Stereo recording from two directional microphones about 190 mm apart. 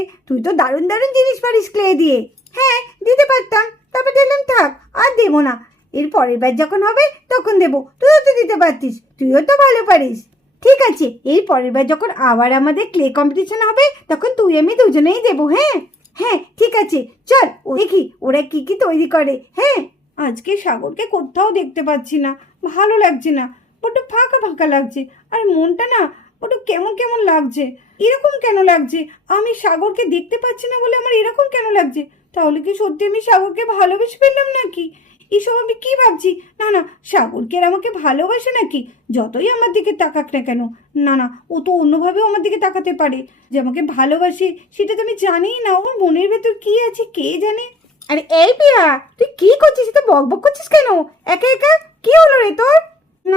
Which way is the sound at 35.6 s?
40° left (ahead or behind).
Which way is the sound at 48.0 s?
20° left (ahead or behind).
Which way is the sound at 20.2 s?
45° left (ahead or behind).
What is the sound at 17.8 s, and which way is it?
A woman's voice, 15° left (ahead or behind).